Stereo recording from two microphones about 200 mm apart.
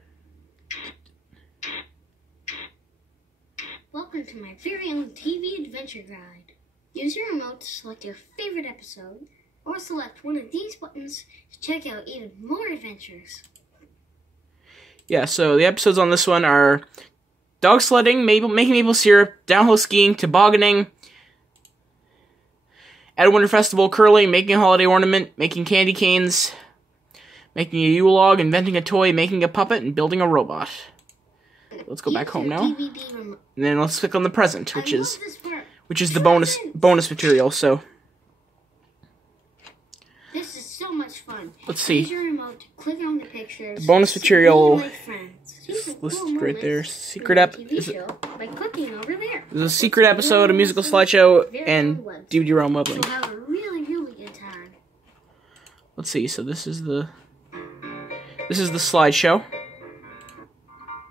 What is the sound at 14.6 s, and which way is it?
Speech, centre (ahead or behind).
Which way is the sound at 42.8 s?
45° left (ahead or behind).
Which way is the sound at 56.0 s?
Centre (ahead or behind).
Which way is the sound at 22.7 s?
Centre (ahead or behind).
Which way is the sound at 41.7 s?
5° right (ahead or behind).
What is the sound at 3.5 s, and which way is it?
Speech, 35° left (ahead or behind).